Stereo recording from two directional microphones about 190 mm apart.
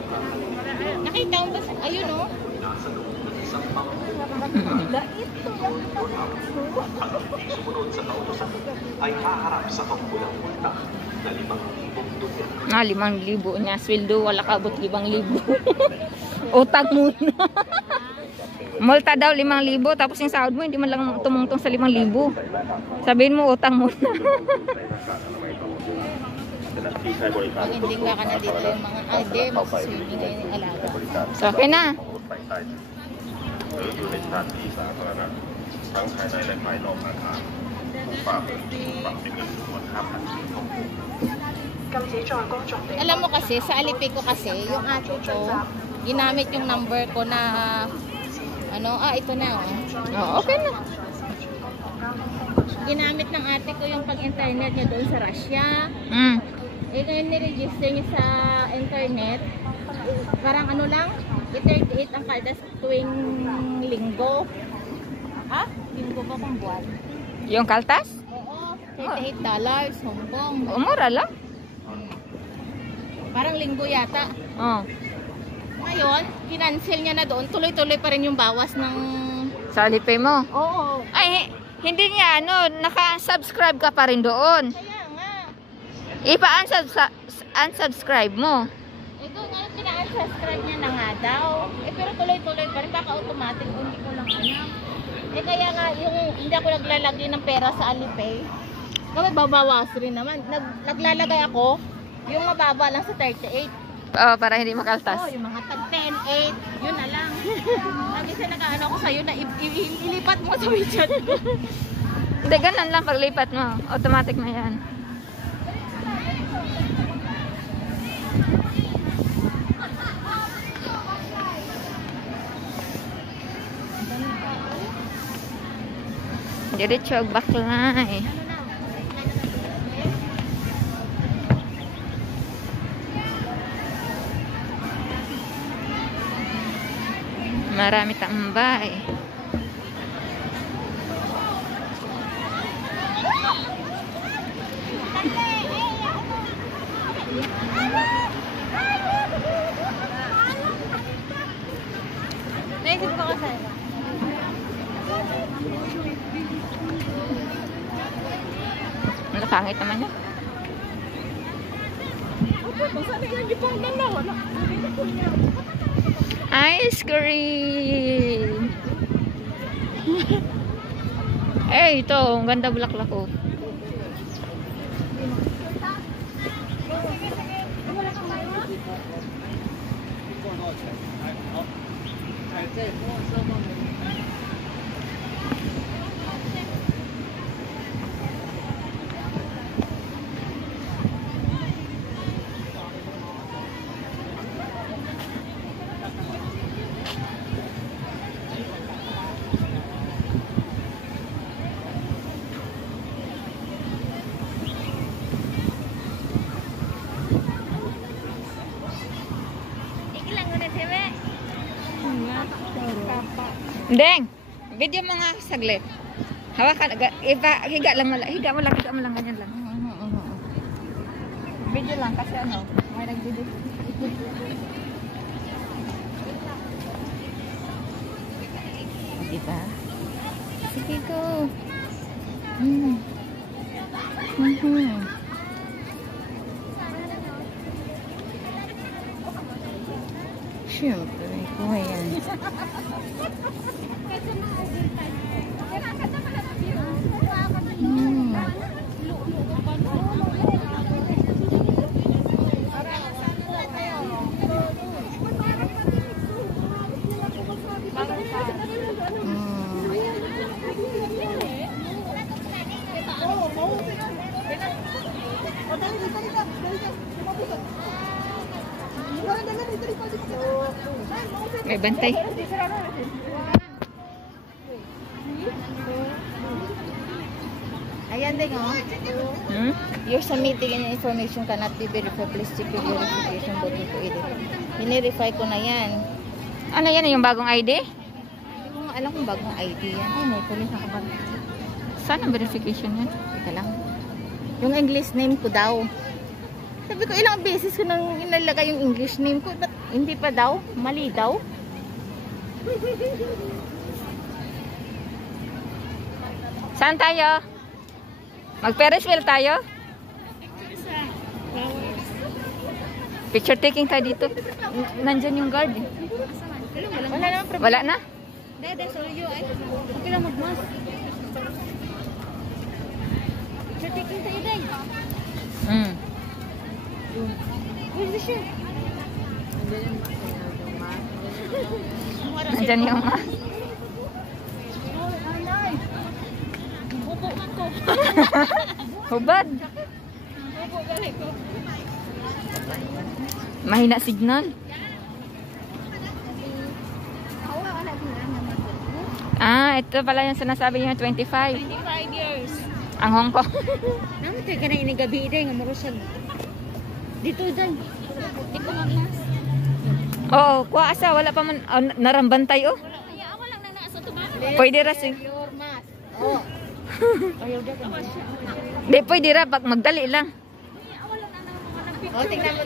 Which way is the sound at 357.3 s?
60° right (ahead or behind).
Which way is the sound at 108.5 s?
60° right (ahead or behind).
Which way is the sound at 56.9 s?
60° right (ahead or behind).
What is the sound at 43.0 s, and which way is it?
Speech, 45° right (ahead or behind).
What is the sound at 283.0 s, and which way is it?
Speech, 35° left (ahead or behind).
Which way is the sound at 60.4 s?
60° right (ahead or behind).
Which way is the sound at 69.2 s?
45° right (ahead or behind).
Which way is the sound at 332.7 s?
Centre (ahead or behind).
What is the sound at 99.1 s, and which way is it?
Speech, 35° left (ahead or behind).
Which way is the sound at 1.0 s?
45° right (ahead or behind).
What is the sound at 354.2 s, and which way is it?
Speech, 55° right (ahead or behind).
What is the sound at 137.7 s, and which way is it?
Speech, 5° left (ahead or behind).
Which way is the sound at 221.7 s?
10° left (ahead or behind).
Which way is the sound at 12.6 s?
15° right (ahead or behind).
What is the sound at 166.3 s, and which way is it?
Speech, 10° right (ahead or behind).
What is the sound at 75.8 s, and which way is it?
A woman's voice, 55° right (ahead or behind).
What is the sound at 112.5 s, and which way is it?
Speech, 10° right (ahead or behind).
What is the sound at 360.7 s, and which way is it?
Speech, 15° left (ahead or behind).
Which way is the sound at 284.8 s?
25° right (ahead or behind).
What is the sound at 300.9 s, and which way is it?
Speech, 15° left (ahead or behind).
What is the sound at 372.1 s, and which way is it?
Speech, 40° left (ahead or behind).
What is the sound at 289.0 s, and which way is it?
Speech, centre (ahead or behind).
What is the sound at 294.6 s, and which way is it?
A woman's voice, 15° right (ahead or behind).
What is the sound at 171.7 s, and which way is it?
Speech, 25° right (ahead or behind).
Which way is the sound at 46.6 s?
50° right (ahead or behind).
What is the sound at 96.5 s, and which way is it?
A woman's voice, 30° left (ahead or behind).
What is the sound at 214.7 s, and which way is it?
A woman's voice, 45° right (ahead or behind).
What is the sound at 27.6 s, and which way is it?
Speech, 55° right (ahead or behind).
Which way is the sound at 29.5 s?
35° right (ahead or behind).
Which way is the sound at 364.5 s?
10° left (ahead or behind).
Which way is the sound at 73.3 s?
45° right (ahead or behind).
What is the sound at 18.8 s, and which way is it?
Speech, 10° right (ahead or behind).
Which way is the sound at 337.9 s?
30° right (ahead or behind).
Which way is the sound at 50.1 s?
20° right (ahead or behind).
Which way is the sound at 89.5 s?
25° left (ahead or behind).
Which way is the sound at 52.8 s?
60° right (ahead or behind).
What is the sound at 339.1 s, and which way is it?
A woman's voice, 5° left (ahead or behind).